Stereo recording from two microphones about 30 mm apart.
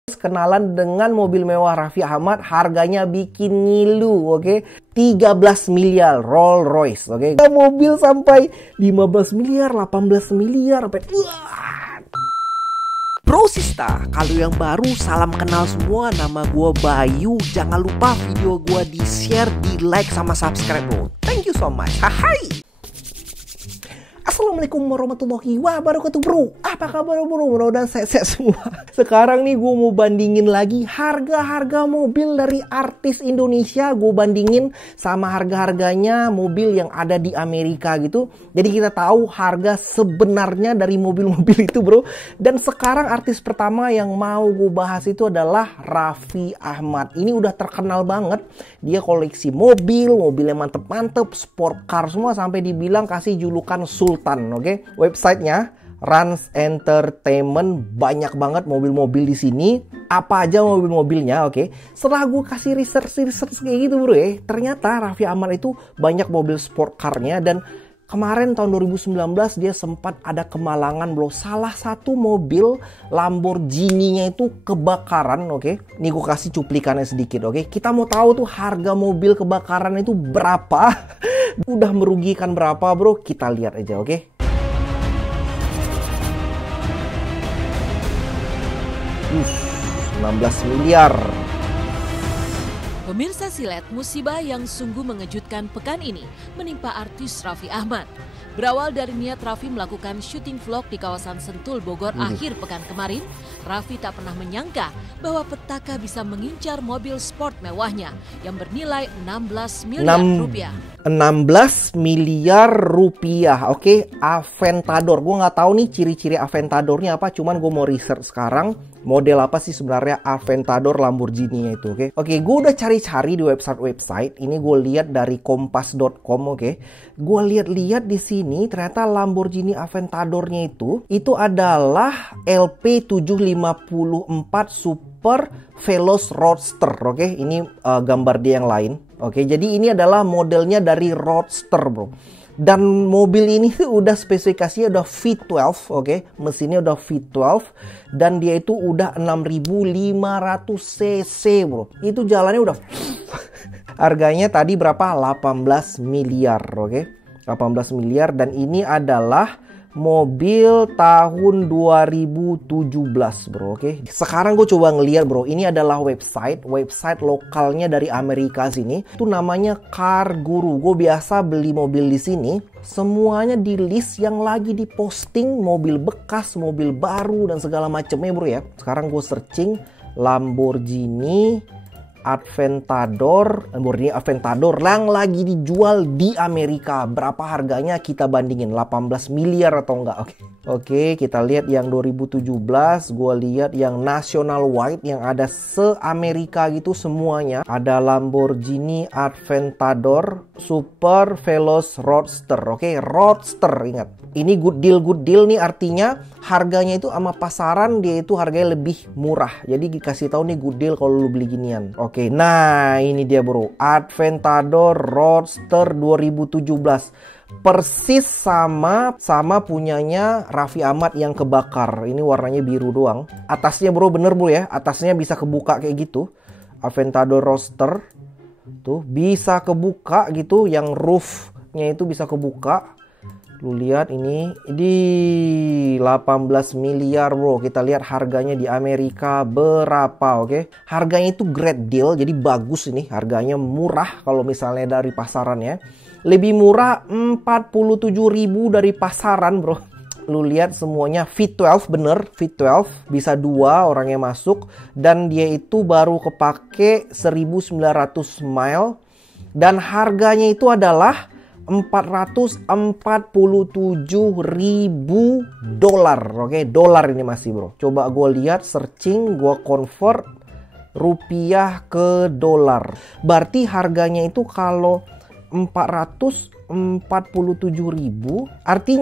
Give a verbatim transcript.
Kenalan dengan mobil mewah Raffi Ahmad, harganya bikin ngilu, oke? Okay? tiga belas miliar Rolls Royce, oke? Okay? Mobil sampai lima belas miliar, delapan belas miliar, wah. Bro Sista, kalau yang baru salam kenal semua, nama gua Bayu. Jangan lupa video gua di share, di like sama subscribe, bro. Thank you so much. Hai. Assalamualaikum warahmatullahi wabarakatuh, bro. Apa kabar, bro? Mudah-mudahan sehat-sehat semua. Sekarang nih gue mau bandingin lagi harga-harga mobil dari artis Indonesia. Gue bandingin sama harga-harganya mobil yang ada di Amerika gitu. Jadi kita tahu harga sebenarnya dari mobil-mobil itu, bro. Dan sekarang artis pertama yang mau gue bahas itu adalah Raffi Ahmad. Ini udah terkenal banget. Dia koleksi mobil, mobilnya mantep-mantep, sport car semua, sampai dibilang kasih julukan Sultan. Oke, okay? Websitenya Rans Entertainment, banyak banget mobil-mobil di sini. Apa aja mobil-mobilnya, oke? Okay? Setelah gue kasih research-research kayak gitu, bro, ya, ternyata Raffi Ahmad itu banyak mobil sport car-nya. Dan kemarin tahun dua ribu sembilan belas dia sempat ada kemalangan, bro. Salah satu mobil Lamborghini-nya itu kebakaran, oke? Okay? Nih gue kasih cuplikannya sedikit, oke? Okay? Kita mau tahu tuh harga mobil kebakaran itu berapa? Udah merugikan berapa, bro? Kita lihat aja, oke? Okay? Uh, enam belas miliar. Pemirsa Silet, musibah yang sungguh mengejutkan pekan ini menimpa artis Raffi Ahmad. Berawal dari niat Raffi melakukan syuting vlog di kawasan Sentul, Bogor uh. akhir pekan kemarin, Raffi tak pernah menyangka bahwa petaka bisa mengincar mobil sport mewahnya yang bernilai enam belas miliar rupiah. enam belas miliar rupiah, oke? Okay? Aventador, gue nggak tahu nih ciri-ciri Aventadornya apa, cuman gue mau research sekarang. Model apa sih sebenarnya Aventador Lamborghini itu, oke? Okay? Oke, okay, gue udah cari-cari di website-website. Ini gue lihat dari kompas dot com, oke? Okay? Gue lihat-lihat di sini ternyata Lamborghini Aventadornya itu itu adalah L P tujuh lima empat Super Veloz Roadster, oke? Okay? Ini uh, gambar dia yang lain, oke? Okay? Jadi ini adalah modelnya dari Roadster, bro. Dan mobil ini udah spesifikasinya udah V twelve, oke, okay? Mesinnya udah V twelve dan dia itu udah enam ribu lima ratus cc, bro. Itu jalannya udah harganya tadi berapa? delapan belas miliar, oke? Okay? delapan belas miliar, dan ini adalah mobil tahun dua ribu tujuh belas, bro, oke? Okay? Sekarang gue coba ngeliat, bro, ini adalah website, website lokalnya dari Amerika sini. Itu namanya Car Guru. Gue biasa beli mobil di sini. Semuanya di list yang lagi diposting mobil bekas, mobil baru dan segala macamnya, bro ya. Sekarang gue searching Lamborghini Aventador, Lamborghini Aventador yang lagi dijual di Amerika. Berapa harganya kita bandingin, delapan belas miliar atau enggak? Oke. Oke, kita lihat yang dua ribu tujuh belas, gue lihat yang national wide yang ada se-Amerika gitu semuanya. Ada Lamborghini Aventador Super Veloz Roadster. Oke, Roadster, ingat. Ini good deal, good deal nih, artinya harganya itu sama pasaran dia itu harganya lebih murah. Jadi dikasih tahu nih good deal kalau lu beli ginian. Oke, nah ini dia, bro. Aventador Roadster dua ribu tujuh belas. Persis sama sama punyanya Raffi Ahmad yang kebakar. Ini warnanya biru doang. Atasnya, bro, bener, bro ya. Atasnya bisa kebuka kayak gitu. Aventador Roadster tuh bisa kebuka gitu. Yang roofnya itu bisa kebuka. Lu lihat ini di delapan belas miliar, bro. Kita lihat harganya di Amerika berapa, oke? Okay? Harganya itu great deal, jadi bagus ini. Harganya murah kalau misalnya dari pasarannya. Lebih murah empat puluh tujuh ribu dari pasaran, bro. Lu lihat semuanya V twelve, bener, V twelve. Bisa dua orangnya masuk. Dan dia itu baru kepake seribu sembilan ratus mile. Dan harganya itu adalah empat ratus empat puluh tujuh ribu dolar, oke? Okay? Dolar ini masih, bro. Coba gue lihat, searching, gue convert rupiah ke dolar. Berarti harganya itu kalau empat ratus empat puluh tujuh ribu, artinya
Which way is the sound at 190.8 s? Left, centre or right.
Right.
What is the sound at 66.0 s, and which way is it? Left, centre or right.
Speech, right.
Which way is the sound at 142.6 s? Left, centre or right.
Right.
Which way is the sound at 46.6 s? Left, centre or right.
Right.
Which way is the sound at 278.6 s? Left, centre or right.
Right.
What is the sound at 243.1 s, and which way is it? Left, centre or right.
Speech, right.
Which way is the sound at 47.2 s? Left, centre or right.
Right.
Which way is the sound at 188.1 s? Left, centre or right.
Centre.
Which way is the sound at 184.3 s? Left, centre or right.
Right.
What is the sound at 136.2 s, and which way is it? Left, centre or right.
Speech, right.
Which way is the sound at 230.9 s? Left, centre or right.
Centre.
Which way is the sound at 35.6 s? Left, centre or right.
Right.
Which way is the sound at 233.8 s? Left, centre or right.
Right.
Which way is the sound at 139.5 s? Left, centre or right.
Right.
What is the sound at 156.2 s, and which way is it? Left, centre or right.
Speech, right.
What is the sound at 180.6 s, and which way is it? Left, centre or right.
Speech, right.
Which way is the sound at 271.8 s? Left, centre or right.
Right.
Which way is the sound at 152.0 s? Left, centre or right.
Right.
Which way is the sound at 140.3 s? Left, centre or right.
Right.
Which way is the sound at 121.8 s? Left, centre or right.
Right.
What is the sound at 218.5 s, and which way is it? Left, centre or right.
Speech, right.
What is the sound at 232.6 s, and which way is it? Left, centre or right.
Speech, right.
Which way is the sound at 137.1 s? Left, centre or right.
Right.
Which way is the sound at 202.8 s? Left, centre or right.
Centre.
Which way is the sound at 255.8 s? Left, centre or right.
Right.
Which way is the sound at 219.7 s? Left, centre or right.
Centre.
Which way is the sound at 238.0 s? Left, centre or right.
Right.